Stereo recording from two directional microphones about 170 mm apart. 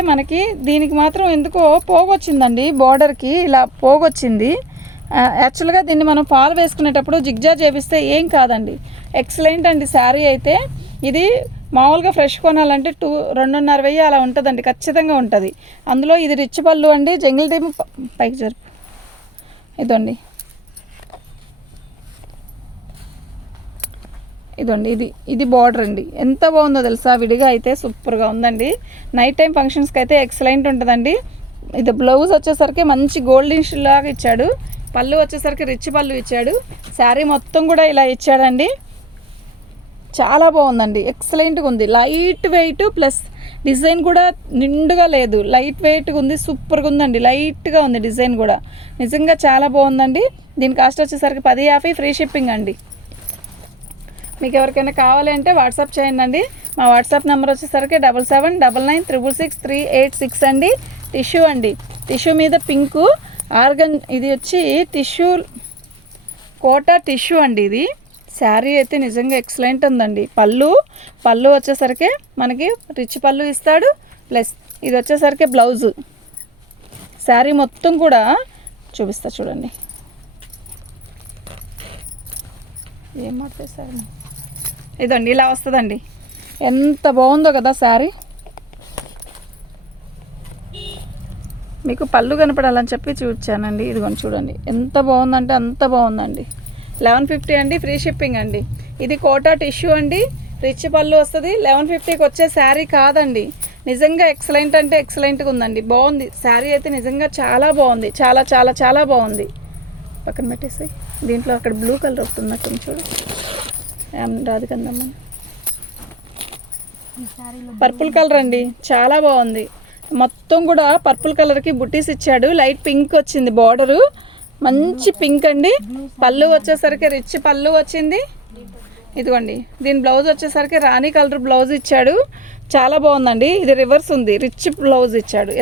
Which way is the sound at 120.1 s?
35° right (ahead or behind).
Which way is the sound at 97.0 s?
40° right (ahead or behind).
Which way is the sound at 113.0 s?
30° right (ahead or behind).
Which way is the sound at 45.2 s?
35° right (ahead or behind).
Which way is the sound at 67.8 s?
55° right (ahead or behind).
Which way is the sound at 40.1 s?
30° right (ahead or behind).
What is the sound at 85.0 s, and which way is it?
Speech, 55° right (ahead or behind).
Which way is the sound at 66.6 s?
55° right (ahead or behind).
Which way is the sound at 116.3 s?
35° right (ahead or behind).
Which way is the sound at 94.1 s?
25° right (ahead or behind).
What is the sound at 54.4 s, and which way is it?
Speech, 55° right (ahead or behind).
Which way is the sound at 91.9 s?
15° right (ahead or behind).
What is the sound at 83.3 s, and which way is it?
Speech, 50° right (ahead or behind).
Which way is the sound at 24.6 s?
30° right (ahead or behind).